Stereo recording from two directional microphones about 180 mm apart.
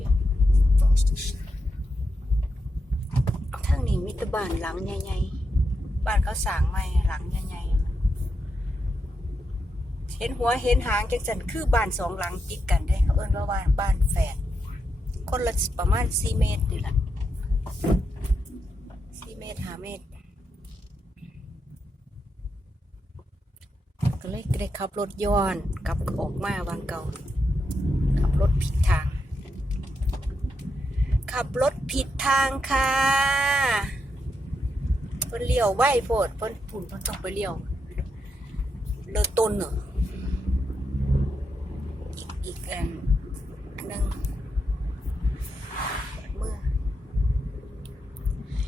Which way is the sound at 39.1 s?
10° right (ahead or behind).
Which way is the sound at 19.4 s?
20° right (ahead or behind).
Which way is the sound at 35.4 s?
10° right (ahead or behind).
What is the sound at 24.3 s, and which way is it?
Speech, 20° right (ahead or behind).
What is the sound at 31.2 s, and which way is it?
Speech, 5° right (ahead or behind).